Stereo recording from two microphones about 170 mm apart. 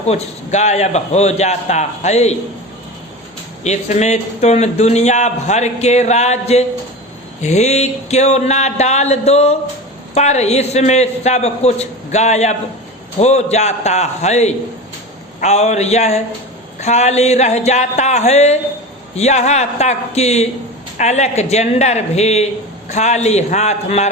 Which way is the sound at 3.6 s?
40° left (ahead or behind).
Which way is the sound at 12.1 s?
40° left (ahead or behind).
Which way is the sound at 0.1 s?
40° left (ahead or behind).